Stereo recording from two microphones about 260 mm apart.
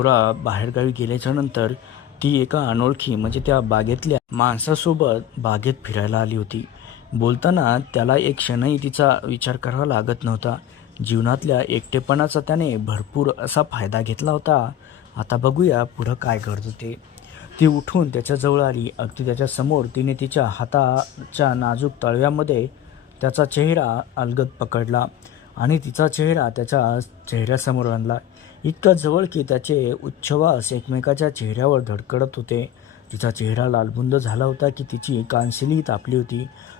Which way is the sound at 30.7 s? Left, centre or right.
Left.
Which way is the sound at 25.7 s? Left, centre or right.
Centre.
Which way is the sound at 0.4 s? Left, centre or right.
Left.